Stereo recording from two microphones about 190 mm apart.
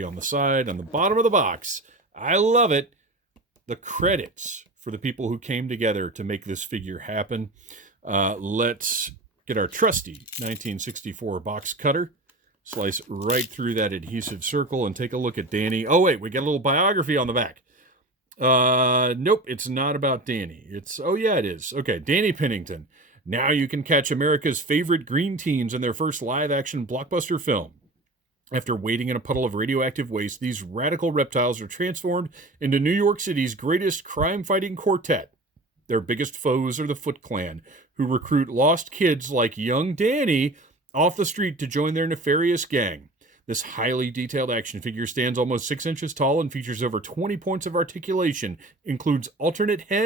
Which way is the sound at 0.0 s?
45° right (ahead or behind).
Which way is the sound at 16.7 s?
40° right (ahead or behind).